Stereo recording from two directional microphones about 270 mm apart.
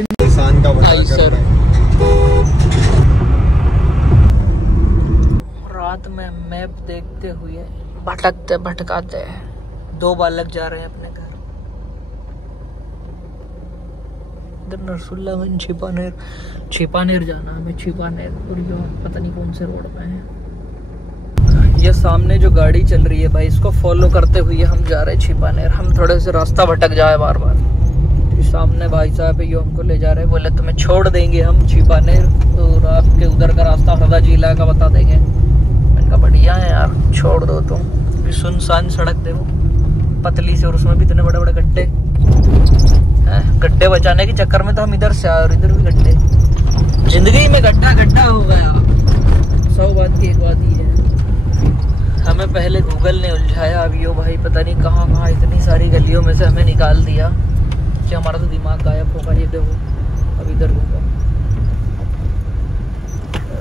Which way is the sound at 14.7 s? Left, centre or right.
Centre.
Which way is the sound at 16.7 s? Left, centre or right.
Right.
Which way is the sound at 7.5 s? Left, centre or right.
Centre.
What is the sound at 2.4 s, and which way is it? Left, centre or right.
Vehicle, centre.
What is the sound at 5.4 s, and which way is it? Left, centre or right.
Vehicle, centre.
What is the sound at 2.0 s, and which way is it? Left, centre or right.
Vehicle, centre.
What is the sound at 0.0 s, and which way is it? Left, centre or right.
Vehicle, centre.